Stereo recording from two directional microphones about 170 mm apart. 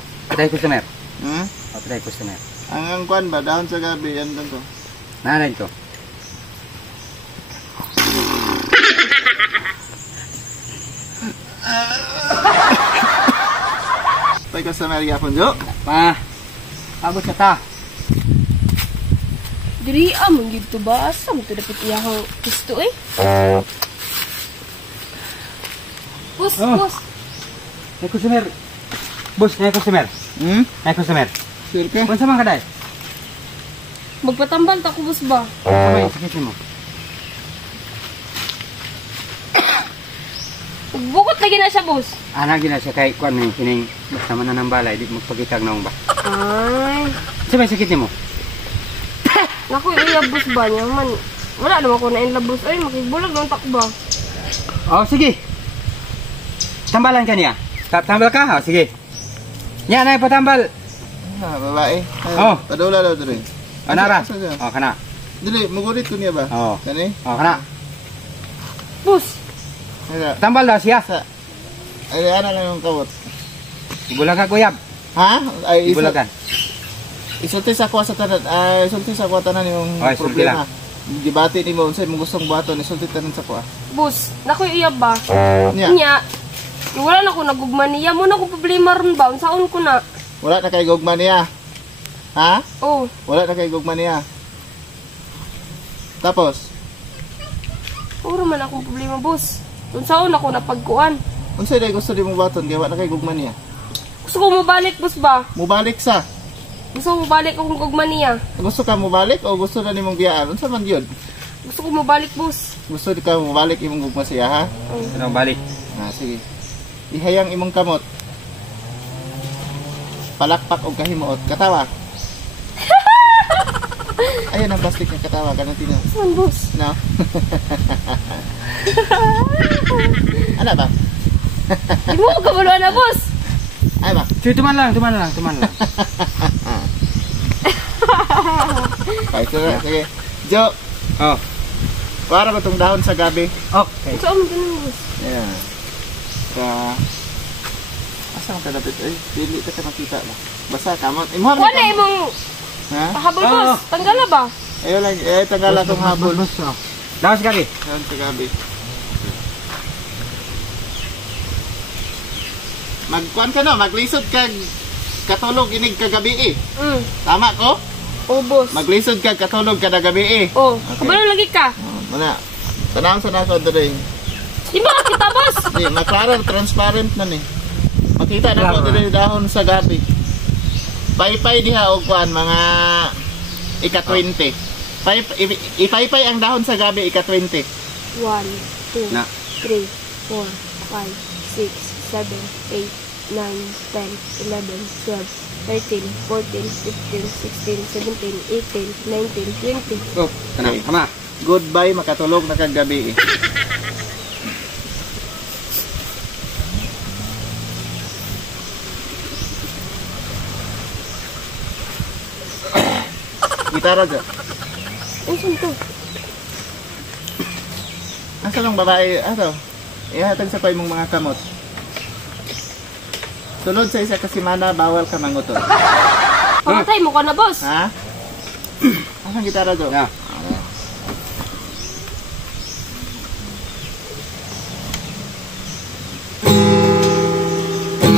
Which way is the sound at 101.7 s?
25° right (ahead or behind).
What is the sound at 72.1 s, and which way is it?
Speech, 35° right (ahead or behind).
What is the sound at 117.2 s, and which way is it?
Speech, 30° right (ahead or behind).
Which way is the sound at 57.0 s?
25° right (ahead or behind).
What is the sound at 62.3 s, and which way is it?
Speech, 5° right (ahead or behind).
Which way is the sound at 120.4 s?
30° right (ahead or behind).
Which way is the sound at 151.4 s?
10° right (ahead or behind).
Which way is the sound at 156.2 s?
10° right (ahead or behind).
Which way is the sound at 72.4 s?
20° right (ahead or behind).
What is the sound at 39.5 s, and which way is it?
Cough, 50° right (ahead or behind).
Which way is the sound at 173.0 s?
35° right (ahead or behind).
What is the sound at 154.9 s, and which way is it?
Speech, 30° right (ahead or behind).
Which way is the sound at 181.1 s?
30° right (ahead or behind).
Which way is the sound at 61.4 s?
20° right (ahead or behind).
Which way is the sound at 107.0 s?
5° right (ahead or behind).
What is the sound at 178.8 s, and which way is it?
Moo, 35° right (ahead or behind).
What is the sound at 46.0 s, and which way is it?
Speech, centre (ahead or behind).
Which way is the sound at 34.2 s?
25° right (ahead or behind).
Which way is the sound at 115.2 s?
10° right (ahead or behind).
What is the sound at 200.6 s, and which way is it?
Speech, 30° right (ahead or behind).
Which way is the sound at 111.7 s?
10° right (ahead or behind).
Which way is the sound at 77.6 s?
30° right (ahead or behind).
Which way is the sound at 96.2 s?
25° right (ahead or behind).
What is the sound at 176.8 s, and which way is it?
Moo, 35° right (ahead or behind).